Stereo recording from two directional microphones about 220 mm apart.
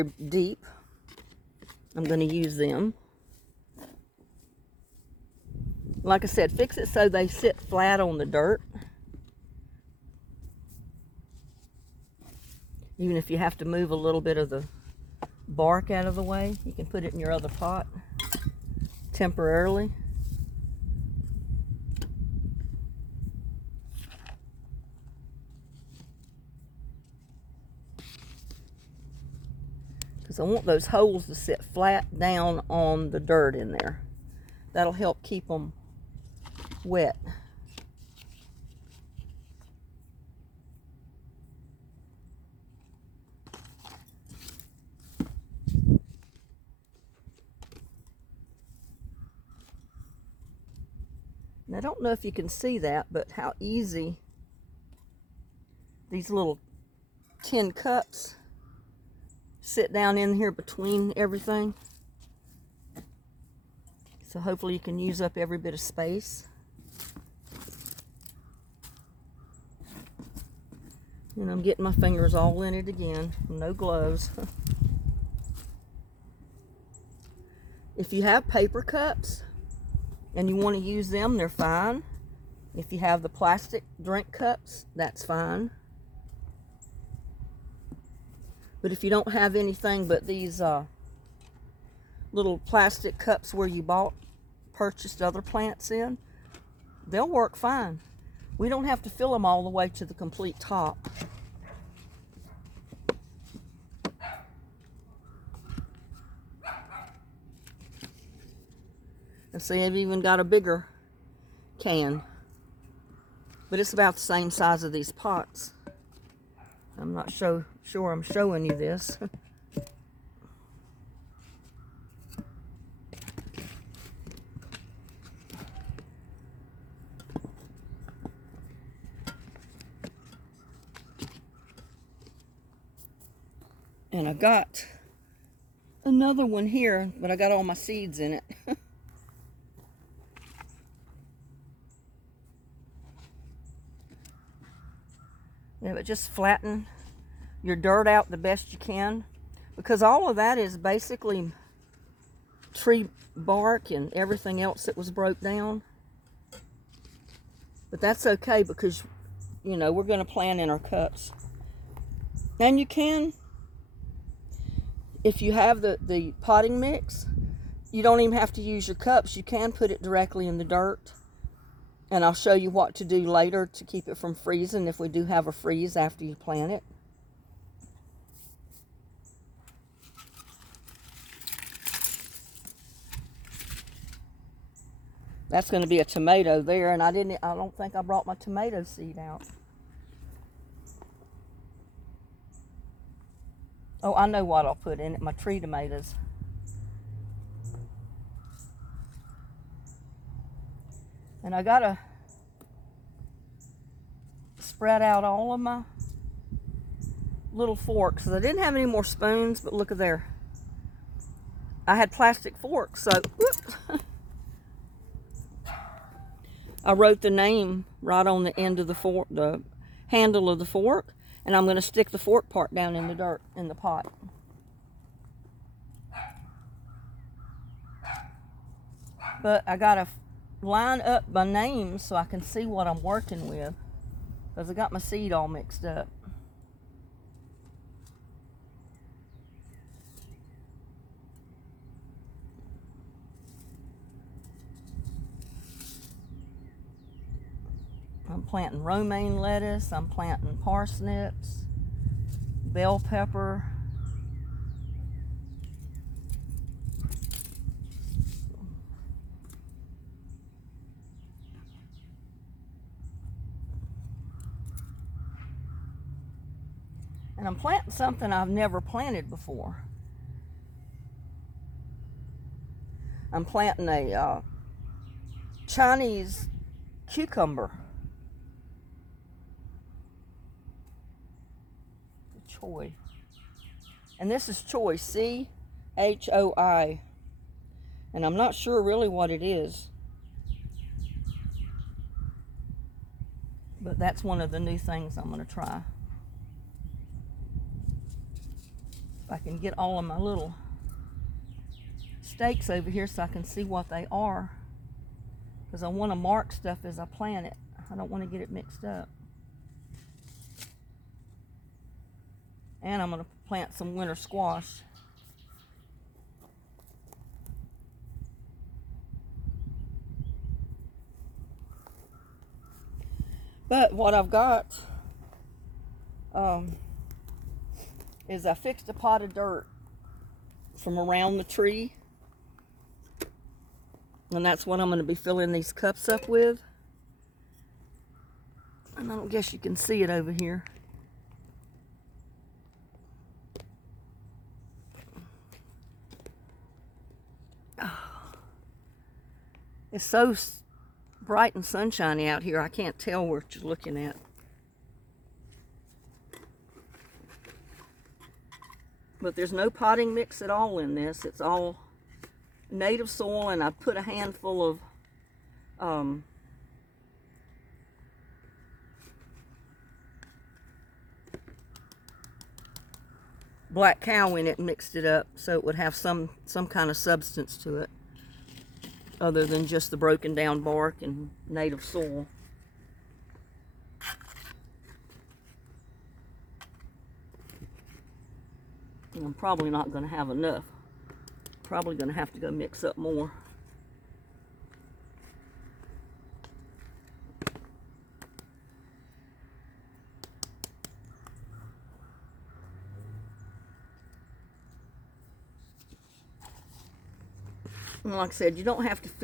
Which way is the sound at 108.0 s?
10° right (ahead or behind).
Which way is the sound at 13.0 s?
10° right (ahead or behind).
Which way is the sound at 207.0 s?
25° right (ahead or behind).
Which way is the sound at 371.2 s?
10° right (ahead or behind).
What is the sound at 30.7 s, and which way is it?
Speech, 10° right (ahead or behind).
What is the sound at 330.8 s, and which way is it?
Speech, 35° right (ahead or behind).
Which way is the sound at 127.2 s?
10° right (ahead or behind).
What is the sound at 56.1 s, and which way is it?
Speech, 10° right (ahead or behind).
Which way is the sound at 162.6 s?
30° right (ahead or behind).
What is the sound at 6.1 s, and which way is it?
Speech, 5° right (ahead or behind).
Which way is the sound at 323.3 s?
35° right (ahead or behind).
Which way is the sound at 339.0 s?
10° right (ahead or behind).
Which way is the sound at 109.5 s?
15° right (ahead or behind).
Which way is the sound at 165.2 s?
20° right (ahead or behind).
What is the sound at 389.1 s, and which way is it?
Speech, 10° right (ahead or behind).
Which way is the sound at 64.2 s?
15° right (ahead or behind).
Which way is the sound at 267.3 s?
10° right (ahead or behind).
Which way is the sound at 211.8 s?
10° right (ahead or behind).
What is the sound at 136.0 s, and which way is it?
Speech, 35° right (ahead or behind).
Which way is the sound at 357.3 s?
5° right (ahead or behind).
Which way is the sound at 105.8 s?
10° right (ahead or behind).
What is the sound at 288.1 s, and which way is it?
Speech, 30° right (ahead or behind).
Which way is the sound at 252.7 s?
5° right (ahead or behind).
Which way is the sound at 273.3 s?
10° right (ahead or behind).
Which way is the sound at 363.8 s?
10° right (ahead or behind).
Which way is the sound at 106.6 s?
25° left (ahead or behind).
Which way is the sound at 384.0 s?
10° right (ahead or behind).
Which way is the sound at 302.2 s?
5° right (ahead or behind).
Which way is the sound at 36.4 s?
5° right (ahead or behind).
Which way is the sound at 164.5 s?
30° right (ahead or behind).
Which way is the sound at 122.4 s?
20° right (ahead or behind).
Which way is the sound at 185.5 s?
20° right (ahead or behind).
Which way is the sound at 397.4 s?
10° right (ahead or behind).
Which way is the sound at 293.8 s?
5° right (ahead or behind).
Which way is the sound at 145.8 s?
5° right (ahead or behind).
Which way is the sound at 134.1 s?
30° right (ahead or behind).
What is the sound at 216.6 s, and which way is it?
Speech, 30° right (ahead or behind).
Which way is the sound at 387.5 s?
10° right (ahead or behind).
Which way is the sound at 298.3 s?
Centre (ahead or behind).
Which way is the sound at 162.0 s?
30° right (ahead or behind).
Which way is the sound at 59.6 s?
15° right (ahead or behind).